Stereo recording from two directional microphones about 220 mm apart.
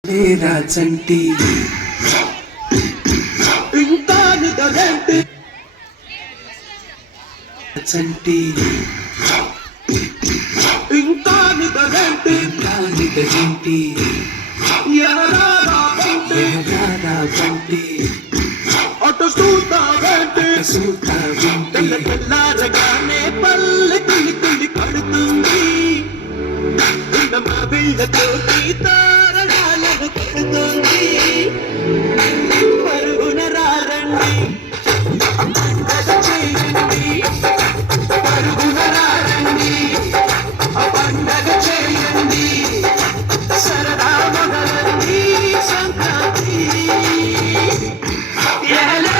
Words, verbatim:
రాజంటి చంటి ఇంకా నిదరేంటి నిదరేంటి రాజంటి అటు సూతావేంటి సూతావేంటి తెల్లారగానే పల్లె కిలి కిలి పడుతుంది మా బిళ్ళతో తారణాలను కడుతుంది పరుగున రారండి చేయండి పరుగున రారండి పండగ చేయండి సరదా మొదలండి సంక్రాంతి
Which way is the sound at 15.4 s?
55° left (ahead or behind).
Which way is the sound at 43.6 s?
55° left (ahead or behind).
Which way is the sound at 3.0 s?
30° right (ahead or behind).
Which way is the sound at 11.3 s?
50° left (ahead or behind).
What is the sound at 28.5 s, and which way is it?
Music, 55° left (ahead or behind).